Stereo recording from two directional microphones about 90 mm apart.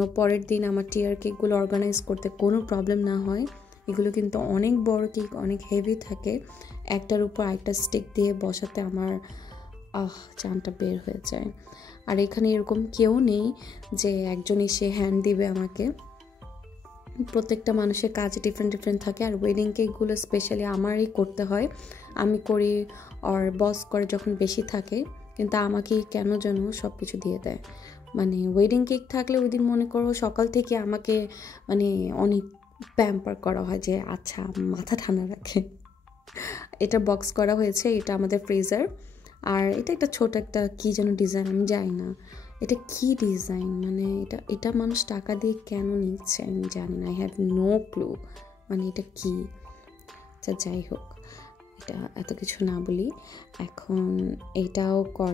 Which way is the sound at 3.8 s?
35° left (ahead or behind).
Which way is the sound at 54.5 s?
50° left (ahead or behind).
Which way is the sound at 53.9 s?
15° left (ahead or behind).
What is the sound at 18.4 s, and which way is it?
Speech, 35° left (ahead or behind).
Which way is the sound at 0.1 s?
25° left (ahead or behind).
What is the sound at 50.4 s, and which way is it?
A woman's voice, 35° left (ahead or behind).